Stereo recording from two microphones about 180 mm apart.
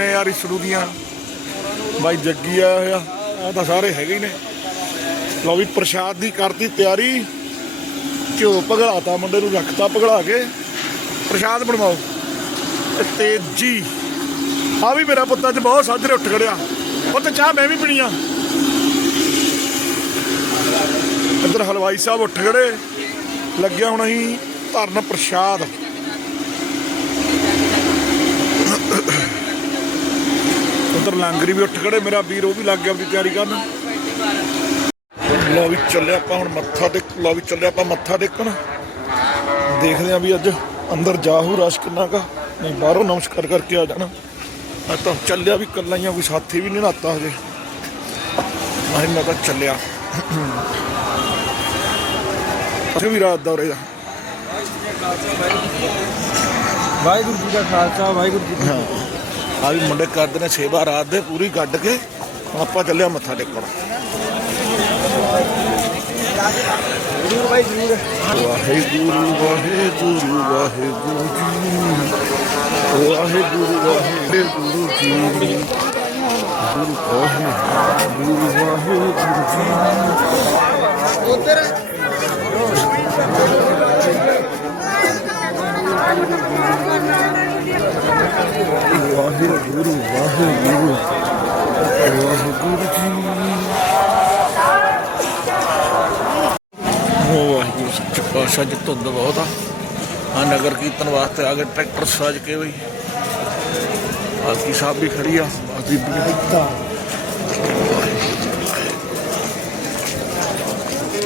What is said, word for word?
ਯਾਰ ਇਸੜੂ ਦੀਆਂ ਬਾਈ ਜੱਗੀ ਆਇਆ ਹੋਇਆ, ਆ ਤਾਂ ਸਾਰੇ ਹੈਗੇ ਹੀ ਨੇ। ਲਓ ਵੀ ਪ੍ਰਸ਼ਾਦ ਦੀ ਕਰਤੀ ਤਿਆਰੀ, ਘਿਓ ਭਗਲਾਤਾ ਮੁੰਡੇ ਨੂੰ, ਰੱਖਤਾ ਭਗਲਾ ਕੇ। ਪ੍ਰਸ਼ਾਦ ਬਣਵਾਓ ਤੇਜੀ। ਆ ਵੀ ਮੇਰਾ ਪੁੱਤ ਅੱਜ ਬਹੁਤ ਸਾਜਰੇ ਉੱਠ ਖੜਿਆ। ਪੁੱਤ ਚਾਹ ਮੈਂ ਵੀ ਪੀਣੀ ਆ। ਇੱਧਰ ਹਲਵਾਈ ਸਾਹਿਬ ਉੱਠ ਖੜੇ, ਲੱਗਿਆ ਹੁਣ ਅਸੀਂ ਧਰਨ ਪ੍ਰਸ਼ਾਦ। ਉੱਧਰ ਲਾਂਗਰੀ ਵੀ ਉੱਠ ਖੜੇ, ਮੇਰਾ ਵੀਰ ਉਹ ਵੀ ਲੱਗ ਗਿਆ ਆਪਣੀ ਤਿਆਰੀ ਕਰਨ। ਲਓ ਵੀ ਚੱਲੇ ਆਪਾਂ ਹੁਣ ਮੱਥਾ ਟੇਕ ਲਓ ਵੀ ਚੱਲੇ ਆਪਾਂ ਮੱਥਾ ਟੇਕਣ। ਦੇਖਦੇ ਹਾਂ ਵੀ ਅੱਜ ਅੰਦਰ ਜਾਹੂ ਰਸ਼ ਕਿੰਨਾ ਕਾ, ਨਹੀਂ ਬਾਹਰੋਂ ਨਮਸਕਾਰ ਕਰਕੇ ਆ ਜਾਣਾ। ਮੈਂ ਤਾਂ ਚੱਲਿਆ ਵੀ ਇਕੱਲਾ ਹੀ ਆ, ਕੋਈ ਸਾਥੀ ਵੀ ਨਹੀਂ ਨਹਾਤਾ ਹਜੇ। ਮੈਂ ਤਾਂ ਚੱਲਿਆ ਵੀ ਰਾਤ ਦਾ ਉਰੇ ਦਾ। ਵਾਹਿਗੁਰੂ ਜੀ ਦਾ ਖਾਲਸਾ ਵਾਹਿਗੁਰੂ ਜੀ। ਹਾਂ ਆ ਵੀ ਮੁੰਡੇ ਕਰਦੇ ਨੇ ਸੇਵਾ ਰਾਤ ਦੇ ਪੂਰੀ ਕੱਢ ਕੇ। ਆਪਾਂ ਚੱਲਿਆ ਮੱਥਾ ਟੇਕਣ। ਵਾਹਿਗੁਰੂ ਵਾਹਿਗੁਰੂ ਵਾਹਿਗੁਰੂ ਵਾਹਿਗੁਰੂ ਜੀ, ਵਾਹਿਗੁਰੂ ਵਾਹਿਗੁਰੂ ਜੀ, ਗੁਰੂ ਵਾਹਿਗੁਰੂ ਵਾਹਿਗੁਰੂ ਜੀ। ਉੱਧਰ ਵਾਹਿਗੁਰੂ ਵਾਹਿਗੁਰੂ ਵਾਹਿਗੁਰੂ ਜੀ। ਵਾਹਿਗੁਰੂ ਸੱਚੇ ਪਾਤਸ਼ਾਹ ਜੀ। ਧੁੰਦ ਬਹੁਤ ਆ। ਆ ਨਗਰ ਕੀਰਤਨ ਵਾਸਤੇ ਆ ਗਏ ਟਰੈਕਟਰ ਸਜ ਕੇ ਬਈ। ਪਾਲਕੀ ਸਾਹਿਬ ਵੀ ਖੜੀ ਆ।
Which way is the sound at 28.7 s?
20° right (ahead or behind).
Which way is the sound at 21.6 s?
15° right (ahead or behind).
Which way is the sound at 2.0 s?
10° right (ahead or behind).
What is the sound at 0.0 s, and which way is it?
Speech, 10° right (ahead or behind).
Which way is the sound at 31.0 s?
10° right (ahead or behind).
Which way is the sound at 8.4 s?
20° right (ahead or behind).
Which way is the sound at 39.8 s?
15° right (ahead or behind).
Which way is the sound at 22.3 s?
10° right (ahead or behind).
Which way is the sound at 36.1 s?
15° right (ahead or behind).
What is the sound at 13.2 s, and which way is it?
Speech, 20° right (ahead or behind).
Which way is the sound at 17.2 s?
25° right (ahead or behind).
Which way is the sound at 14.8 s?
15° right (ahead or behind).